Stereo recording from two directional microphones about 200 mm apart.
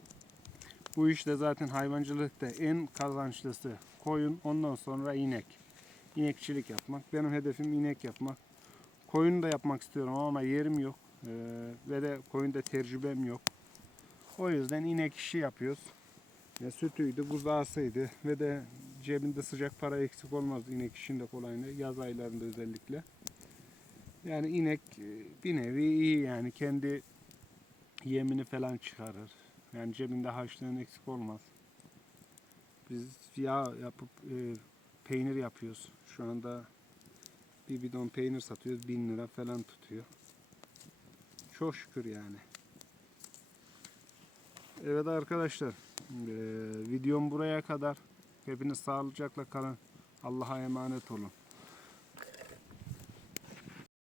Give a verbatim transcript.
Bu işte zaten hayvancılıkta en kazançlısı koyun, ondan sonra inek. İnekçilik yapmak. Benim hedefim inek yapmak. Koyun da yapmak istiyorum ama yerim yok. Ee, ve de koyunda tecrübem yok. O yüzden inek işi yapıyoruz. Ya, sütüydü, buzağısıydı ve de cebinde sıcak para eksik olmaz inek işinde kolayını. Yaz aylarında özellikle. Yani inek bir nevi iyi yani. Kendi yemini falan çıkarır. Yani cebinde harçlığın eksik olmaz. Biz yağ yapıp e, peynir yapıyoruz. Şu anda bir bidon peynir satıyoruz. Bin lira falan tutuyor. Çok şükür yani. Evet arkadaşlar. E, videom buraya kadar. Hepiniz sağlıcakla kalın. Allah'a emanet olun.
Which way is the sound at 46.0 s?
15° left (ahead or behind).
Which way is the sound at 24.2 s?
5° right (ahead or behind).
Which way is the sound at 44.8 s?
Centre (ahead or behind).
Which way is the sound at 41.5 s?
5° right (ahead or behind).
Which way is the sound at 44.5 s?
25° right (ahead or behind).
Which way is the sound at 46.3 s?
5° right (ahead or behind).